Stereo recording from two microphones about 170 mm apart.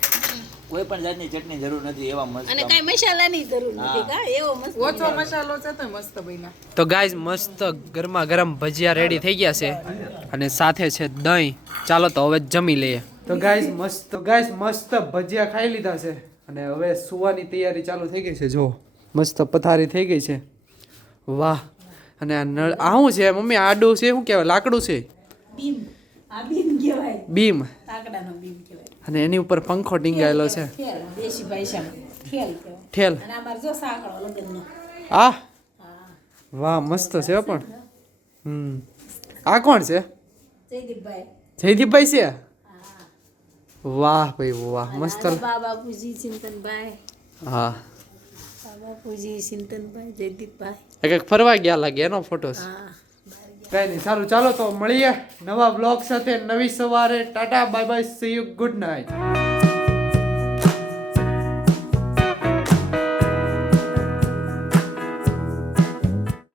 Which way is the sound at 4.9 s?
15° left (ahead or behind).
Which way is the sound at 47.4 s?
15° left (ahead or behind).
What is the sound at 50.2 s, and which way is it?
A woman's voice, 85° right.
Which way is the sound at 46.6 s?
70° right (ahead or behind).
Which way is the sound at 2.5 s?
55° right (ahead or behind).